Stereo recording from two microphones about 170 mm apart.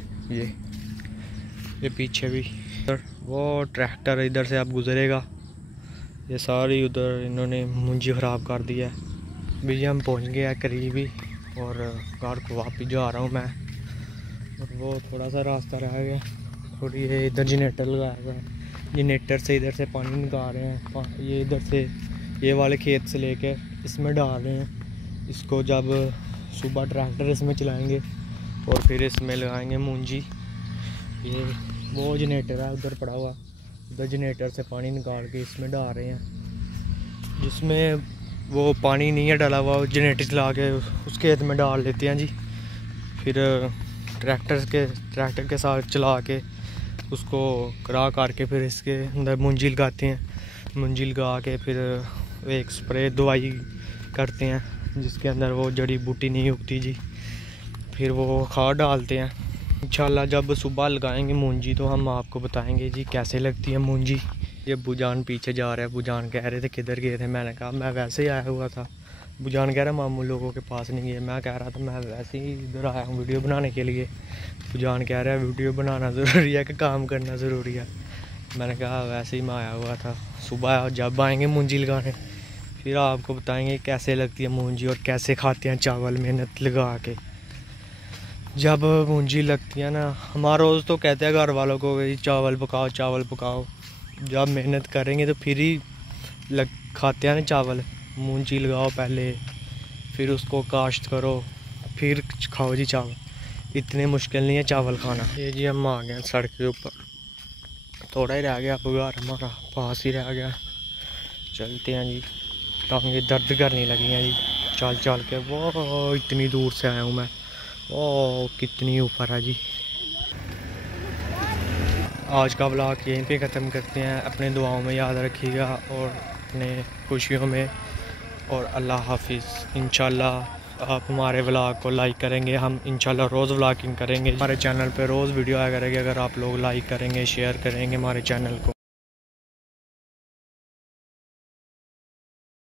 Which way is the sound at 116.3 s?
Centre (ahead or behind).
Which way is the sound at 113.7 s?
55° left (ahead or behind).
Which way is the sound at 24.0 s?
45° left (ahead or behind).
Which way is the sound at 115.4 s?
30° right (ahead or behind).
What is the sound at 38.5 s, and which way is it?
Speech, centre (ahead or behind).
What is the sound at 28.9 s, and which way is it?
Speech, 10° left (ahead or behind).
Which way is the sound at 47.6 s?
5° right (ahead or behind).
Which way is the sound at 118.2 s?
20° right (ahead or behind).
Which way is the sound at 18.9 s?
50° left (ahead or behind).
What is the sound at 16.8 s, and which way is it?
Speech, 20° left (ahead or behind).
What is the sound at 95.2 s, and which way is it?
Speech, centre (ahead or behind).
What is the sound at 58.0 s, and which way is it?
Speech, centre (ahead or behind).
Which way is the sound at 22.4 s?
50° left (ahead or behind).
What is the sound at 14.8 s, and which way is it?
Speech, 45° right (ahead or behind).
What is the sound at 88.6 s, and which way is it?
Speech, 5° right (ahead or behind).